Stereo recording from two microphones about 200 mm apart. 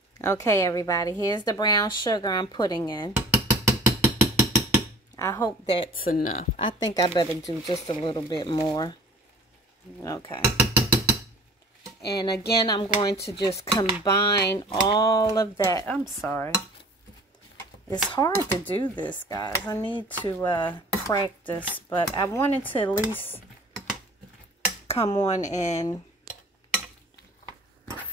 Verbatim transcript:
Okay, everybody, here's the brown sugar I'm putting in. I hope that's enough. I think I better do just a little bit more. Okay. And again, I'm going to just combine all of that. I'm sorry. It's hard to do this, guys. I need to uh, practice, but I wanted to at least come on and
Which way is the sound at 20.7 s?
20° left (ahead or behind).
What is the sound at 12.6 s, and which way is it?
Speech, 20° left (ahead or behind).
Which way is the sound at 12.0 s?
55° left (ahead or behind).